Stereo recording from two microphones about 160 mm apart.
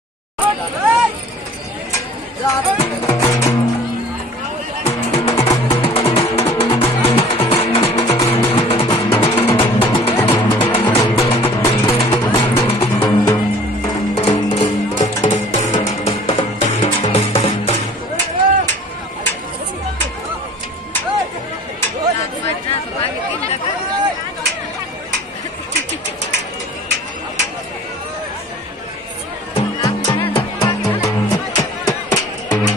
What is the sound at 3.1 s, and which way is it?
Music, 15° left (ahead or behind).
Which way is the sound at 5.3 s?
35° left (ahead or behind).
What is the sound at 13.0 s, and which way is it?
Music, 25° left (ahead or behind).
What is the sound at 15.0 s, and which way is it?
Music, 50° left (ahead or behind).